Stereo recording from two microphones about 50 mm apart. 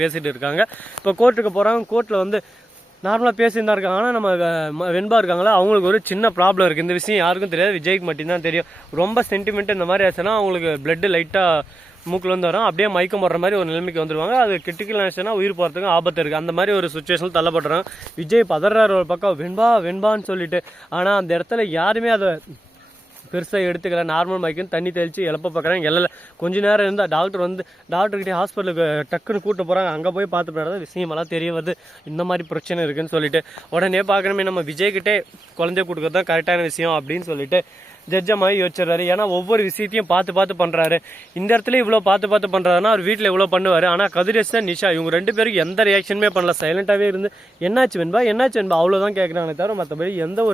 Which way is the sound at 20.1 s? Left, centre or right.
Left.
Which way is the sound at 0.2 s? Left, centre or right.
Left.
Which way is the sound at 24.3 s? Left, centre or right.
Centre.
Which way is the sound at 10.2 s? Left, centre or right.
Centre.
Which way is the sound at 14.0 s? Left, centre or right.
Left.